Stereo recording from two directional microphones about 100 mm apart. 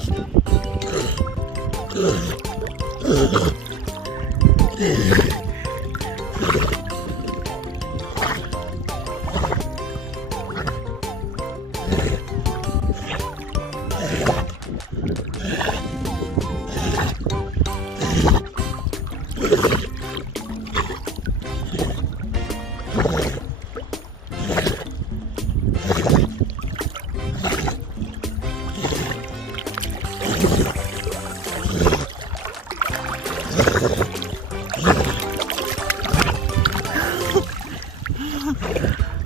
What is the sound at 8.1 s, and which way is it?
Music, 35° left (ahead or behind).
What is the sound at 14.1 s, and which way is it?
Music, centre (ahead or behind).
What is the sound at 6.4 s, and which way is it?
Music, 40° left (ahead or behind).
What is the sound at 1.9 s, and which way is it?
Music, 60° left (ahead or behind).